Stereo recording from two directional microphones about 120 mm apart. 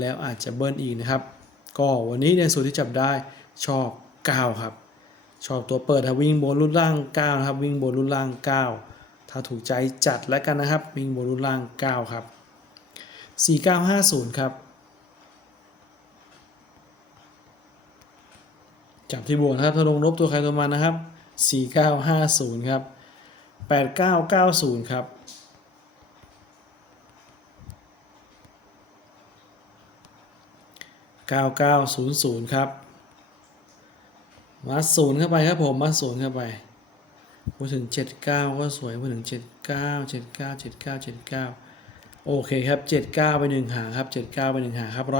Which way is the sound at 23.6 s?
45° left (ahead or behind).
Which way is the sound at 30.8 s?
45° left (ahead or behind).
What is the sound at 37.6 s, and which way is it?
Speech, 45° left (ahead or behind).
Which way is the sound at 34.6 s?
50° left (ahead or behind).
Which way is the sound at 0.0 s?
30° left (ahead or behind).